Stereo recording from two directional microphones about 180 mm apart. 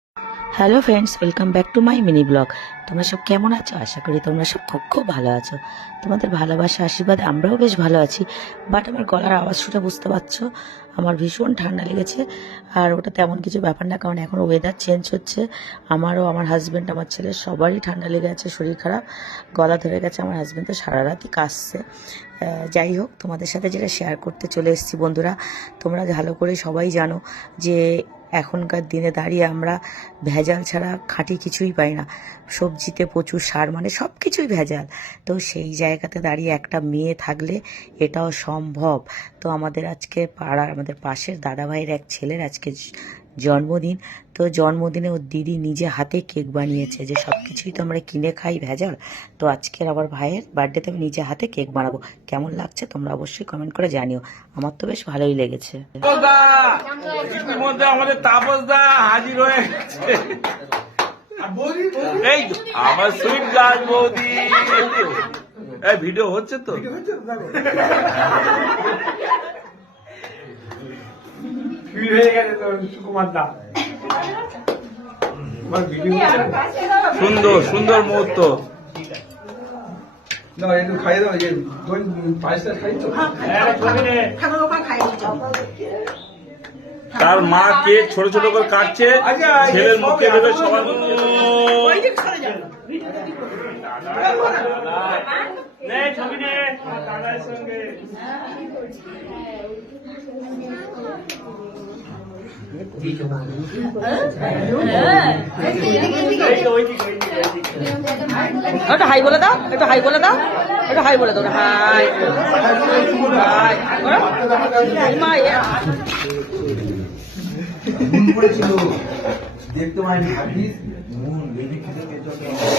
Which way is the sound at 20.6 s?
25° right (ahead or behind).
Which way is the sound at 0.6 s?
50° right (ahead or behind).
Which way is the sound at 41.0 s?
15° right (ahead or behind).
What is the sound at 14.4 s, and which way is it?
Speech, 35° right (ahead or behind).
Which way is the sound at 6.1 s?
45° right (ahead or behind).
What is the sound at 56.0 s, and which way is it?
A man's voice, 25° right (ahead or behind).